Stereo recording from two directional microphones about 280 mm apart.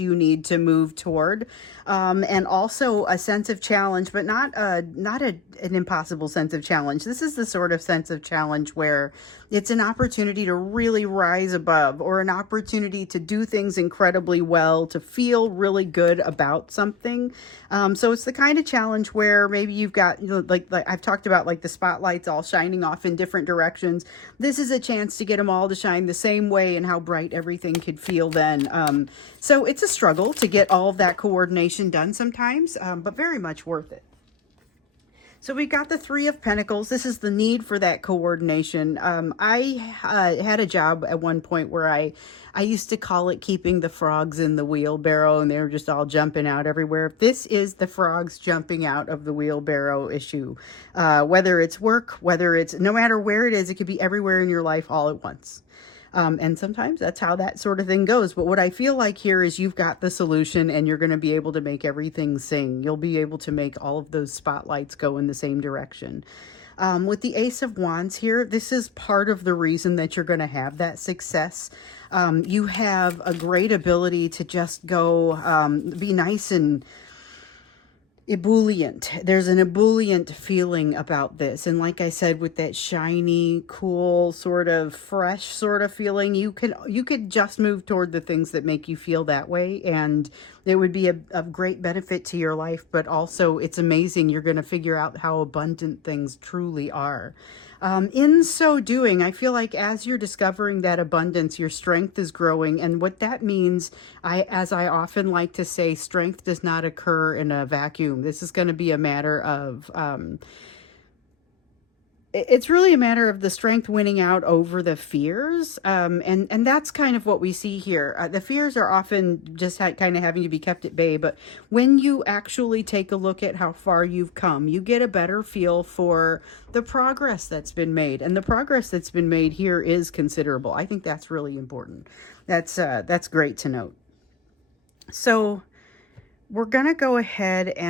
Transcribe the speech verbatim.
you need to move toward, um, and also a sense of challenge, but not a, not a, an impossible sense of challenge. This is the sort of sense of challenge where it's an opportunity to really rise above, or an opportunity to do things incredibly well, to feel really good about something. Um, so it's the kind of challenge where maybe you've got, you know, like, like I've talked about, like the spotlights all shining off in different directions. This is a chance to get them all to shine the same way, and how bright everything could feel then. Um, so it's a struggle to get all of that coordination done sometimes, um, but very much worth it. So we've got the Three of Pentacles. This is the need for that coordination. Um, I uh, had a job at one point where I, I used to call it keeping the frogs in the wheelbarrow, and they were just all jumping out everywhere. This is the frogs jumping out of the wheelbarrow issue. Uh, whether it's work, whether it's, no matter where it is, it could be everywhere in your life all at once. Um, and sometimes that's how that sort of thing goes. But what I feel like here is you've got the solution, and you're going to be able to make everything sing. You'll be able to make all of those spotlights go in the same direction. Um, with the Ace of Wands here, this is part of the reason that you're going to have that success. Um, you have a great ability to just go, um, be nice and ebullient. There's an ebullient feeling about this. And like I said, with that shiny, cool, sort of fresh sort of feeling, you can, you could just move toward the things that make you feel that way. And it would be a, a great benefit to your life, but also it's amazing. You're going to figure out how abundant things truly are. Um, in so doing, I feel like as you're discovering that abundance, your strength is growing. And what that means, I, as I often like to say, strength does not occur in a vacuum. This is going to be a matter of, um, it's really a matter of the strength winning out over the fears. Um, and, and that's kind of what we see here. Uh, the fears are often just ha- kind of having to be kept at bay. But when you actually take a look at how far you've come, you get a better feel for the progress that's been made. And the progress that's been made here is considerable. I think that's really important. That's, uh, that's great to note. So we're going to go ahead and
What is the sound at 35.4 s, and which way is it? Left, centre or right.
Speech, centre.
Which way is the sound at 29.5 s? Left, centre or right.
Centre.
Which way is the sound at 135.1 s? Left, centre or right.
Centre.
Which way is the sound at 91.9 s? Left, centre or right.
Centre.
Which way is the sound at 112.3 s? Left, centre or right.
Centre.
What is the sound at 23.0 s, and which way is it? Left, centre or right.
Speech, centre.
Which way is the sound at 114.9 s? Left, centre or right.
Left.